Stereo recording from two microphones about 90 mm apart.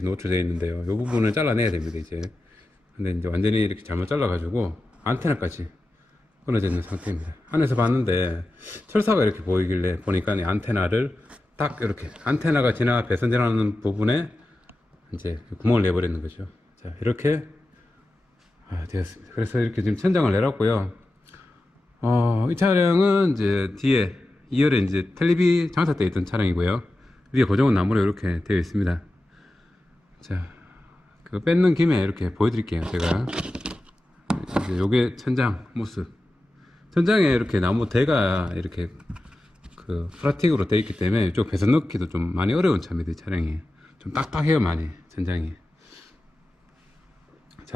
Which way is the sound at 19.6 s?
5° right (ahead or behind).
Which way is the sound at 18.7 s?
35° right (ahead or behind).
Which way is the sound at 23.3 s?
5° right (ahead or behind).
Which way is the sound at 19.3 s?
20° right (ahead or behind).